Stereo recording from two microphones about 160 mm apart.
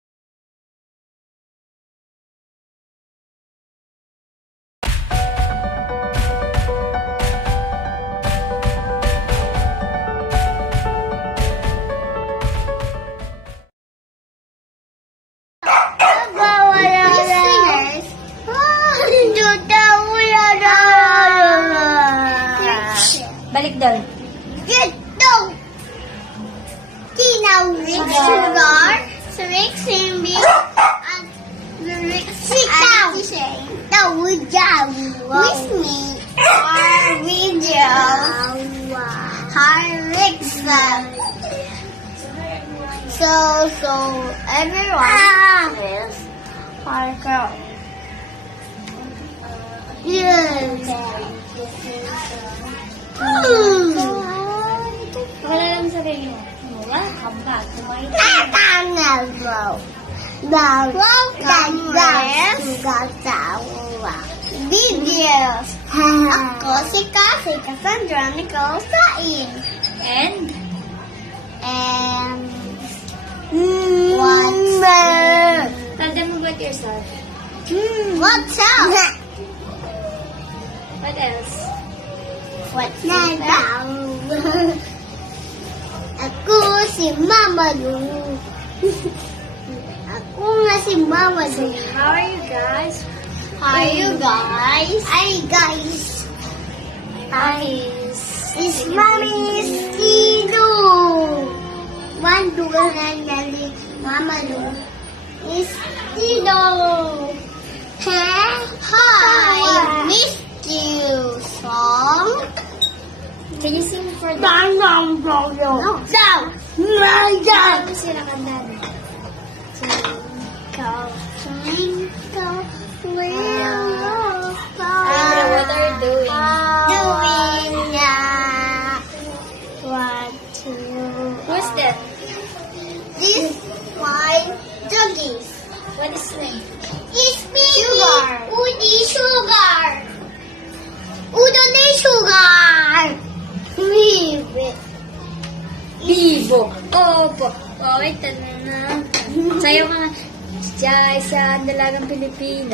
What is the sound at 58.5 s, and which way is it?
Babbling, 15° right (ahead or behind).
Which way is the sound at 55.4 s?
45° right (ahead or behind).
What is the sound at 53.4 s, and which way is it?
Babbling, 10° right (ahead or behind).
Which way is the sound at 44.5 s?
15° left (ahead or behind).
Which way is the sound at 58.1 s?
Centre (ahead or behind).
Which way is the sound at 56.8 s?
50° right (ahead or behind).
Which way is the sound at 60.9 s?
15° left (ahead or behind).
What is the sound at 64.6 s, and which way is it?
A child's voice, 15° left (ahead or behind).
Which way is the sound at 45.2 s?
Centre (ahead or behind).